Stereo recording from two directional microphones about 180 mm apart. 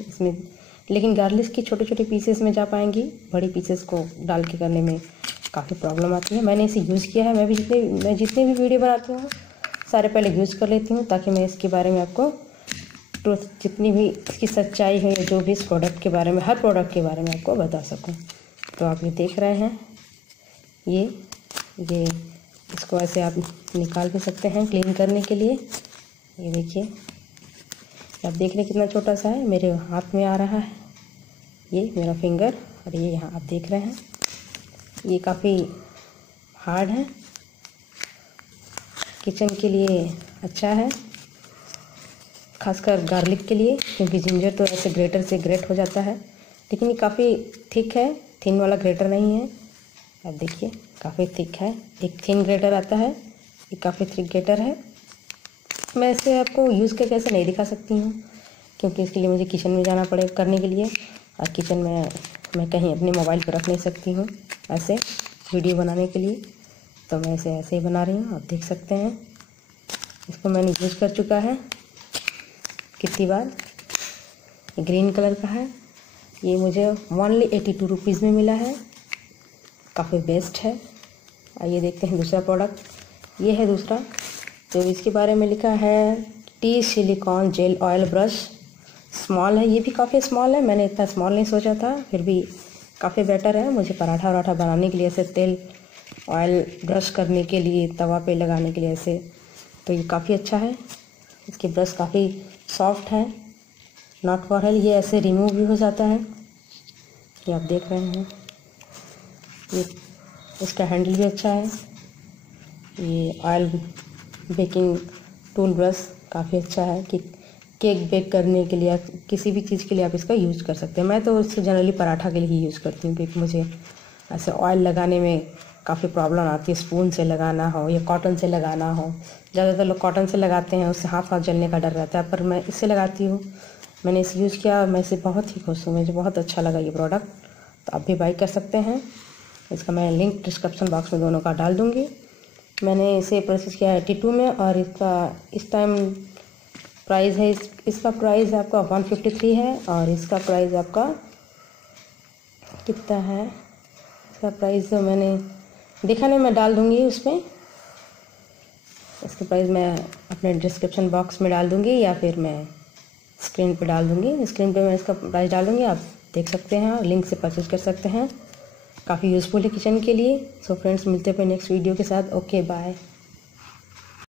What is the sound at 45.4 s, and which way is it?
Speech, 35° left (ahead or behind).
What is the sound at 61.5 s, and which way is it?
Speech, 30° left (ahead or behind).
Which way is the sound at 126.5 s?
20° left (ahead or behind).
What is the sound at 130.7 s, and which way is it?
Speech, 25° left (ahead or behind).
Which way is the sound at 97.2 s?
40° left (ahead or behind).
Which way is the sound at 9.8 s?
30° left (ahead or behind).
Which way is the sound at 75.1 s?
35° left (ahead or behind).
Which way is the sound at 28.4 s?
30° left (ahead or behind).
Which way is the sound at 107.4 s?
20° left (ahead or behind).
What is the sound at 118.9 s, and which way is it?
Speech, 30° left (ahead or behind).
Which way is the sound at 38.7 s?
20° left (ahead or behind).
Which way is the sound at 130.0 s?
15° left (ahead or behind).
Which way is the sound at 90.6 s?
30° left (ahead or behind).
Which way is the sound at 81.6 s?
15° left (ahead or behind).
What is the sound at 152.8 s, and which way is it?
Speech, 25° left (ahead or behind).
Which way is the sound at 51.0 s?
30° left (ahead or behind).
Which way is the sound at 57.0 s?
35° left (ahead or behind).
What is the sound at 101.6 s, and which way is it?
Speech, 20° left (ahead or behind).